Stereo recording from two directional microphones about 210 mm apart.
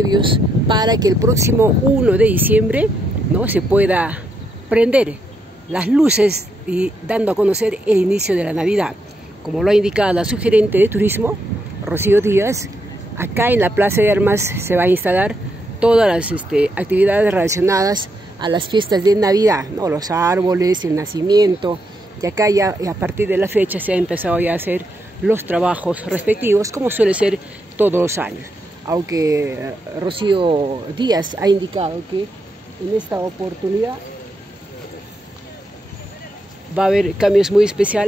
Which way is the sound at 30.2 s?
25° right (ahead or behind).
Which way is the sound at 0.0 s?
20° right (ahead or behind).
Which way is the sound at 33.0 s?
15° right (ahead or behind).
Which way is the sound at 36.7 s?
5° right (ahead or behind).